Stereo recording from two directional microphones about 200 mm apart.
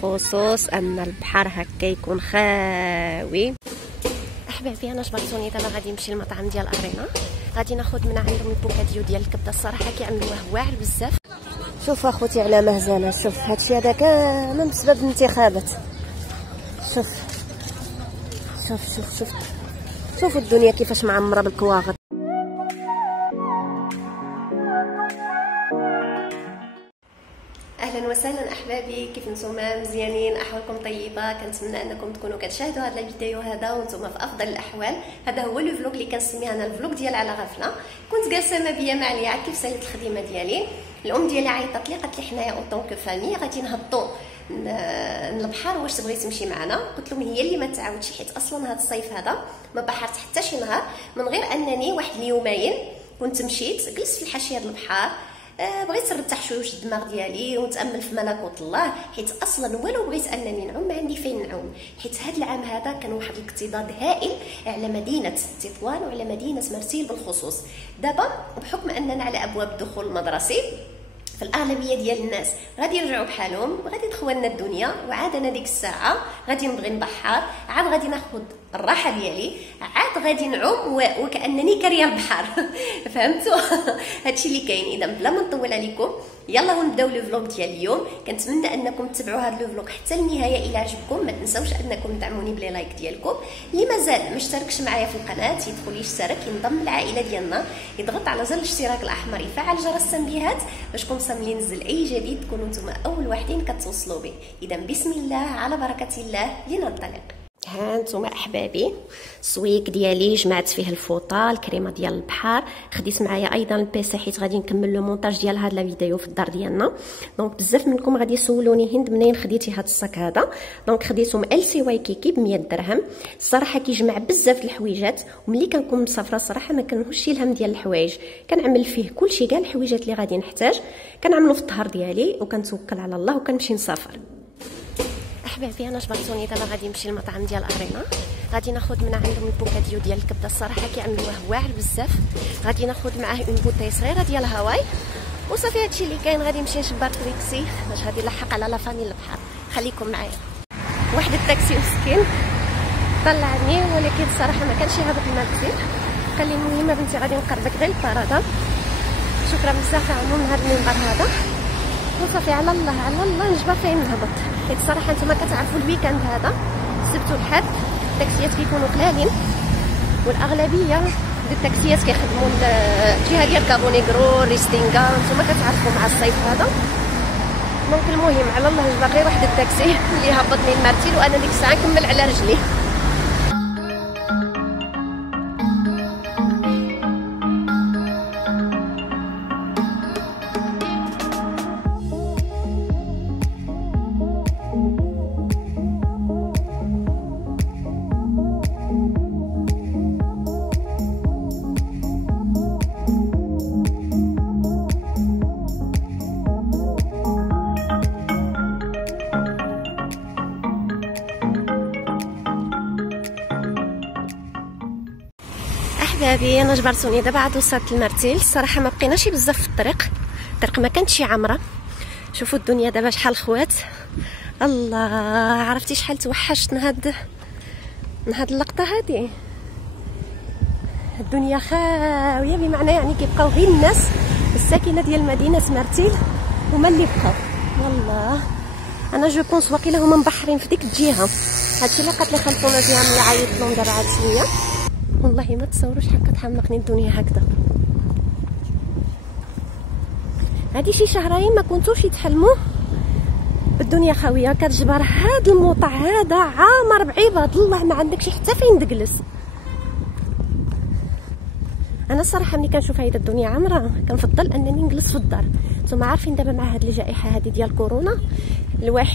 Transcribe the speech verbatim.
بخصوص ان البحر هكا يكون خاوي. احبابي انا جبرتوني دابا غادي نمشي للمطعم ديال ارينا، غادي ناخذ من عندهم البوكاديو ديال الكبده، الصراحه كيعملوه واعر بزاف. شوف اخوتي على مهزانه، شوف هادشي هذا كامل بسبب الانتخابات. شوف شوف شوف شوف شوفوا الدنيا كيفاش معمره بالكواغط. اهلا وسهلا احبابي، كيف نتوما؟ مزيانين؟ احوالكم طيبه؟ كنتمنى انكم تكونوا كتشاهدوا هذا الفيديو هذا وانتم في افضل الاحوال. هذا هو لو فلوق اللي كنسميه انا الفلوق ديال على غفله. كنت جالسه ما بيا مع ليا كيف سالت الخدمه ديالي، الام ديالي عيطت لي قالت لي حنايا اون كو فامي غادي نهبطوا البحر، واش تبغي تمشي معنا؟ قلت لهم هي اللي ما تعاودش، حيت اصلا هذا الصيف هذا ما بحرت حتى شي نهار من غير انني واحد اليومين كنت مشيت جلست في الحاشيه ديال البحر، أه بغيت نرتاح شويه وش الدماغ ديالي ونتامل في ملكوت الله، حيت اصلا ولو بغيت انني نعوم ما عندي فين نعوم، حيت هذا العام هذا كان واحد الاكتظاظ هائل على مدينه تطوان وعلى مدينه مرسيل بالخصوص. دابا بحكم اننا على ابواب الدخول المدرسي، فالاغلبيه ديال الناس غادي يرجعوا بحالهم، غادي تخوالنا الدنيا، وعاد انا ديك الساعه غادي نبغي نبحر، عاد غادي ناخذ الراحه ديالي، عاد غادي نعوم وكانني كاريه البحر. فهمتوا؟ هادشي اللي كاين. اذا بلا ما نطول عليكم يلا ونبداو لو فلوق ديال اليوم. كنتمنى انكم تتبعوا هذا لو فلوق حتى النهايه الى عجبكم. ما تنساوش انكم تدعموني بلي لايك ديالكم. اللي مازال ما اشتركش معايا في القناه يدخل يشترك، ينضم للعائله ديالنا، يضغط على زر الاشتراك الاحمر، يفعل جرس التنبيهات باش كل ملي ننزل اي جديد تكونوا نتوما اول واحدين كتوصلوا به. اذا بسم الله على بركه الله لننطلق. ها نتوما احبابي السويك ديالي جمعت فيه الفوطه، الكريمه ديال البحر، خديت معايا ايضا البيسي حيت غادي نكمل لو مونتاج ديال هاد لا فيديو في الدار ديالنا. دونك بزاف منكم غادي يسولوني هند منين خديتي هاد الصاك هذا؟ دونك خديته من ال سي وايكيكي ب مية درهم. الصراحه كيجمع بزاف الحويجات، وملي كنكون مسافره صراحه ما كنهوش الهم ديال الحوايج، كنعمل فيه كلشي كاع الحويجات اللي غادي نحتاج كنعملو في الظهر ديالي وكنتوكل على الله وكنمشي نسافر. احبابي انا جبرتوني دابا غادي نمشي للمطعم ديال ارينا، غادي ناخذ من عندهم البوكاديو ديال الكبده، الصراحه كيعملوه واعر بزاف. غادي ناخذ معاه اون بوطاي صغيره ديال هواي وصافي. هادشي اللي كاين. غادي نمشي نشبر تاكسي باش غادي نلحق على لافامي البحر. خليكم معايا. واحد التاكسي مسكين طلعني، ولكن الصراحه ما كانش يهبط لنا كثير، قال لي المهم بنتي غادي نقربك غير البارادة، شكرا بزاف عموما هذا المنبر هذا، وصافي على الله على الله نجبر فين نهبط. حيت الصراحه نتوما كتعرفوا الويكاند هذا السبت والحد التاكسيات كيكونوا قلالين، والاغلبيه ديال التاكسيات كيخدموا الجهه ديال كابو نيغرو ريستينغا، نتوما كتعرفوا مع الصيف هذا. دونك المهم على الله نجبر غير واحد التاكسي اللي هبطني لمرتيل، وانا ديك الساعه نكمل على رجلي. احبابي انا جبرتوني دابا عاد وصلت لمرتيل، الصراحه ما بقيناش بزاف في الطريق، الطريق ما كانتش عامره. شوفوا الدنيا دابا شحال خوات، الله عرفتي شحال توحشت من هاد من هاد اللقطه هادي. الدنيا خاويه بمعنى يعني كيبقاو غير الناس الساكنه ديال مدينه مرتيل هما اللي بقاو. والله انا جو بونس واقيلا هما مبحرين في ديك الجهه. هادشي اللي قالت لي خلفونا فيها ملي عيطت لهم دابا عاد شويه. والله ما تصوروش شحال كتحمقني الدنيا هكذا. هادي شي شهرين ما كنتوش يتحلموا بالدنيا خاويه، كتجبر هاد الموطع هذا عامر بعباد الله، ما عندكش حتى فين تجلس. انا الصراحه ملي كنشوف هيدا الدنيا عامره كنفضل انني نجلس في الدار. نتوما عارفين دابا مع هاد الجائحه هذه ديال كورونا الواحد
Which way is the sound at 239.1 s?
5° right (ahead or behind).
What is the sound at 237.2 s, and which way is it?
Speech, 45° right (ahead or behind).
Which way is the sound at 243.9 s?
15° right (ahead or behind).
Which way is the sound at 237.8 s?
25° right (ahead or behind).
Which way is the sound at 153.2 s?
5° right (ahead or behind).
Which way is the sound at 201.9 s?
Centre (ahead or behind).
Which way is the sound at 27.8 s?
5° left (ahead or behind).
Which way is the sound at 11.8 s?
15° right (ahead or behind).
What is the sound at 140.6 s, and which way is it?
Speech, centre (ahead or behind).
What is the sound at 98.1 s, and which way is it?
A woman's voice, centre (ahead or behind).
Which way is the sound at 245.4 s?
Centre (ahead or behind).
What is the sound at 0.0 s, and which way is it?
Speech, 10° right (ahead or behind).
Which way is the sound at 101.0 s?
Centre (ahead or behind).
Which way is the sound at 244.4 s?
35° right (ahead or behind).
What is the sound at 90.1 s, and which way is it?
A woman's voice, centre (ahead or behind).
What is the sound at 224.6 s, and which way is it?
Speech, 5° left (ahead or behind).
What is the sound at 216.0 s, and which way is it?
A woman's voice, centre (ahead or behind).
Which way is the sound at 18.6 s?
15° right (ahead or behind).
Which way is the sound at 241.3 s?
50° right (ahead or behind).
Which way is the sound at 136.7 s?
Centre (ahead or behind).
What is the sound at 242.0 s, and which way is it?
Speech, 50° right (ahead or behind).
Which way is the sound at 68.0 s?
5° left (ahead or behind).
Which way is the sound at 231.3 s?
10° right (ahead or behind).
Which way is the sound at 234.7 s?
10° right (ahead or behind).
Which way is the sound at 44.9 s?
5° left (ahead or behind).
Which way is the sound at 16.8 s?
15° right (ahead or behind).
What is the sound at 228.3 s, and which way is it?
Speech, centre (ahead or behind).